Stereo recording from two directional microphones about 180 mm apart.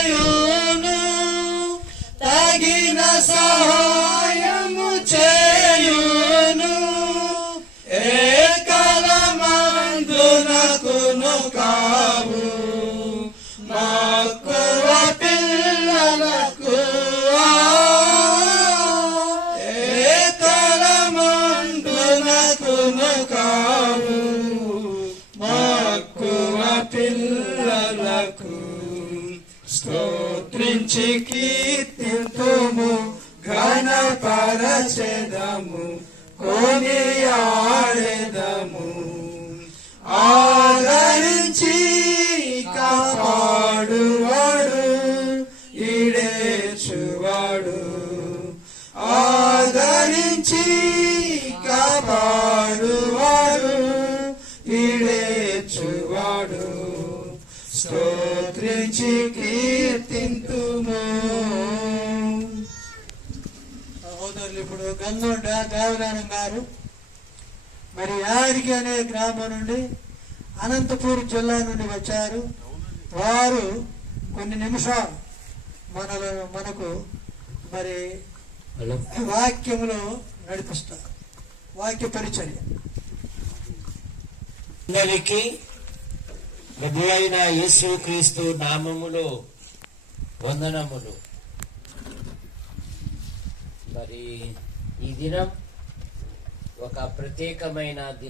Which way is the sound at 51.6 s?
Centre (ahead or behind).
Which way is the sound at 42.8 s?
Centre (ahead or behind).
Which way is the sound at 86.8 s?
40° left (ahead or behind).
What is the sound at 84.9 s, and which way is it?
A man's voice, 40° left (ahead or behind).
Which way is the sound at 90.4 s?
35° left (ahead or behind).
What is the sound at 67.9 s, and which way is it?
A man's voice, centre (ahead or behind).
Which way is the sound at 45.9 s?
Centre (ahead or behind).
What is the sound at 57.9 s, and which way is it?
Mantra, centre (ahead or behind).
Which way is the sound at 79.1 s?
Centre (ahead or behind).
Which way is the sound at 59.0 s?
Centre (ahead or behind).